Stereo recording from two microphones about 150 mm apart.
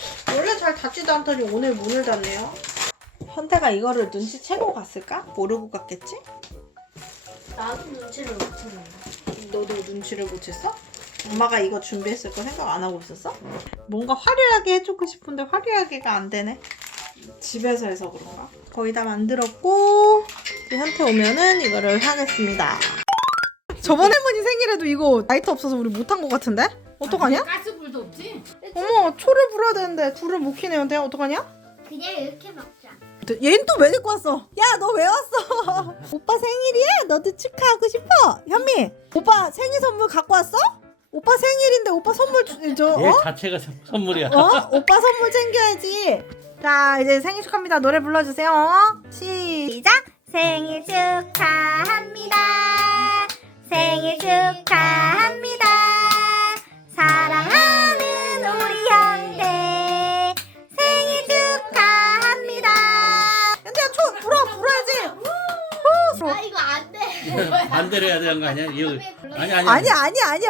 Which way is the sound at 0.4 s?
75° left (ahead or behind).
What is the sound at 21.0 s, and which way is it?
Speech, 50° left (ahead or behind).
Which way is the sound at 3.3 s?
30° left (ahead or behind).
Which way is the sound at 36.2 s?
40° left (ahead or behind).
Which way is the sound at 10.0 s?
65° left (ahead or behind).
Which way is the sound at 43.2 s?
10° left (ahead or behind).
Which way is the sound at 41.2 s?
70° left (ahead or behind).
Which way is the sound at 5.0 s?
45° left (ahead or behind).